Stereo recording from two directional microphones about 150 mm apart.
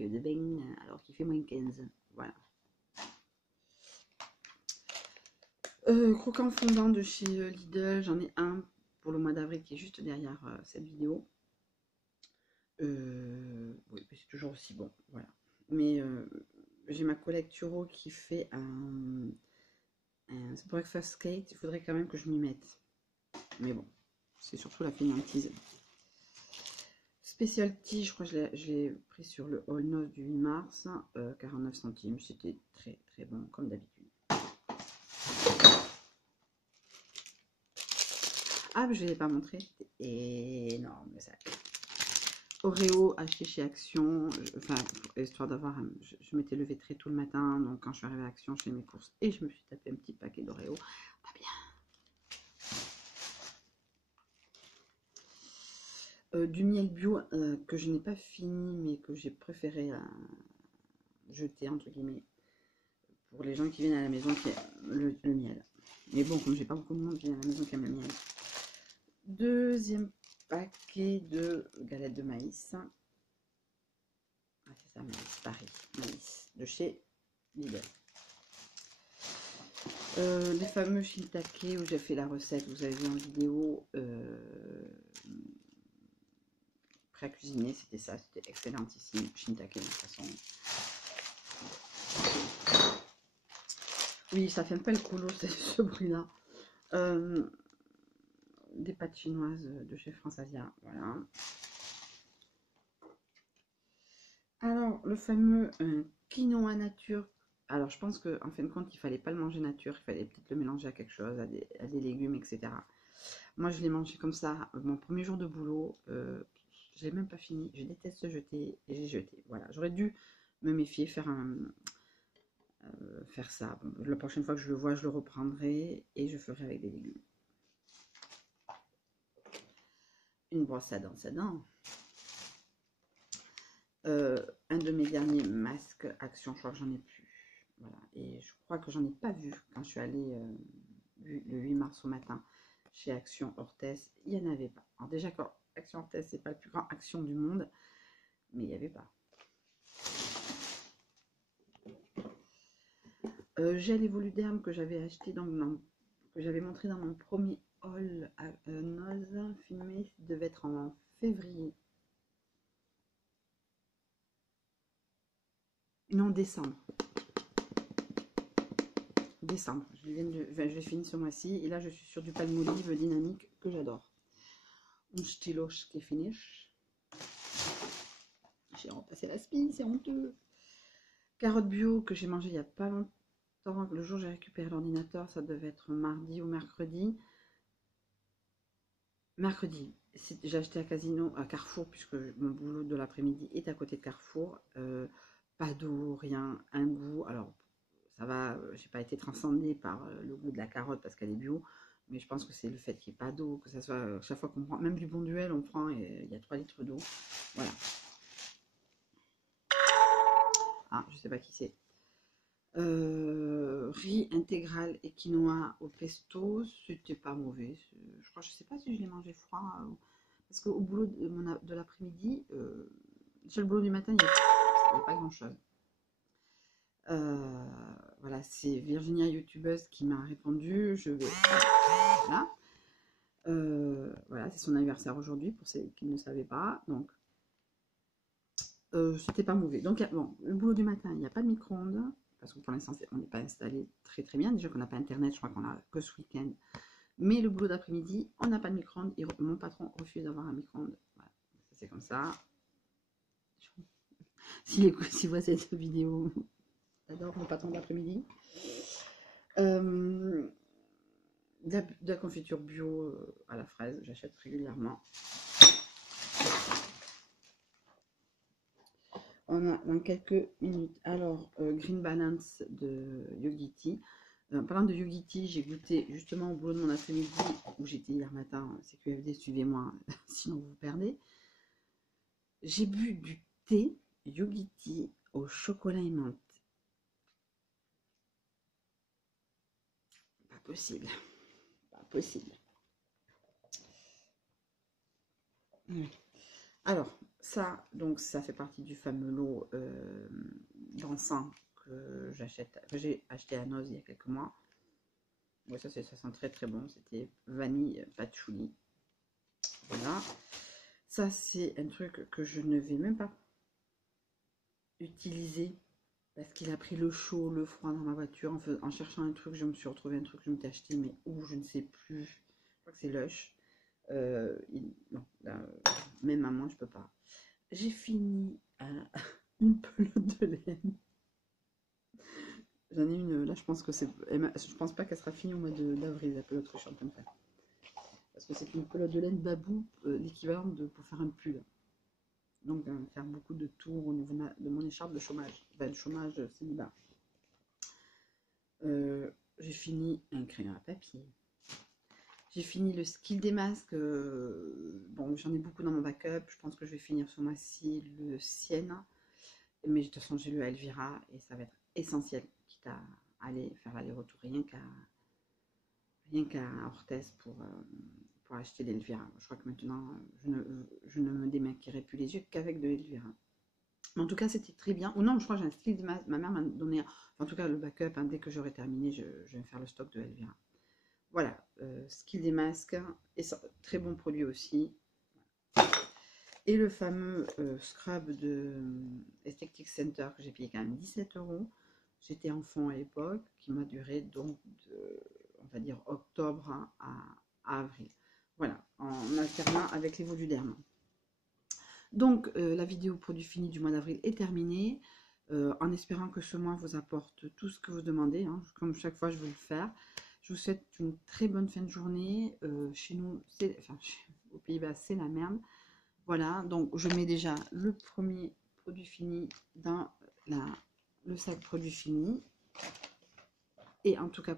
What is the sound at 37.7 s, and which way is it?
Crumpling, 40° right (ahead or behind).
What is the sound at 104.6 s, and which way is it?
Speech, 20° right (ahead or behind).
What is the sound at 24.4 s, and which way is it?
Speech, 25° right (ahead or behind).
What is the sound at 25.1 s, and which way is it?
Speech, 40° right (ahead or behind).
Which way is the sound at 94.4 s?
10° right (ahead or behind).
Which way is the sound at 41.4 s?
10° right (ahead or behind).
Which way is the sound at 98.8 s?
10° right (ahead or behind).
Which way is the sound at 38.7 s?
10° right (ahead or behind).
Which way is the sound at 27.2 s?
10° right (ahead or behind).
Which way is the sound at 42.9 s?
10° right (ahead or behind).